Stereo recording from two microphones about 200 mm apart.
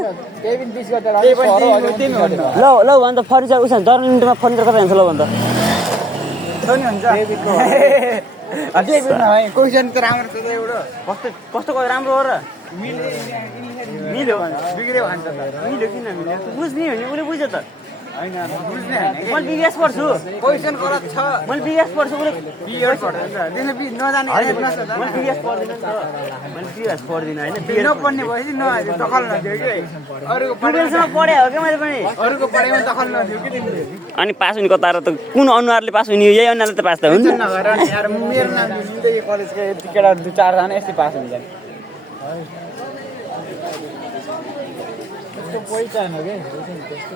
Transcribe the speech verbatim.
ल ल भन्त फर्निचर उस जर्नल मिनिटमा फर्निचर कता जान्छ ल भन्त क्वेसन त राम्रो छ एउटा कस्तो कस्तो राम्रो हो र मिल्यो बिग्रियो भन्छ मिल्यो किन मिल्यो बुझ्ने हो नि उसले बुझ्यो त हैन बुझ्ने मैले बिएस पढ्छु क्वेसन गलत छ मैले बिएस पढ्छु उसले बिएस पढ्छ दिन बि नजाने मैले बिएस पढ्दिन त मैले बिएस पढ्दिन हैन बिएस नपढ्ने भएपछि न दखल नदियो के अरुको पढेसम्म पढे हो के मैले पनि अरुको पढाइमा दखल नदियो के तिमीले अनि पास हुने कता र त कुन अनुहारले पास हुने यही अनुहारले त पास त हुन्छ नगर अनि यार मेरो नाम दिँदै कलेजको यति केटा दुई चार जना यसै पास हुन्छन् पहिचान हो के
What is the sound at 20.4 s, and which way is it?
Speech, 20° left (ahead or behind).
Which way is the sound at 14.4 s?
20° left (ahead or behind).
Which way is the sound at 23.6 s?
15° left (ahead or behind).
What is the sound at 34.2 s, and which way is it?
A man's voice, centre (ahead or behind).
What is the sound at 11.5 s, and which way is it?
Speech, centre (ahead or behind).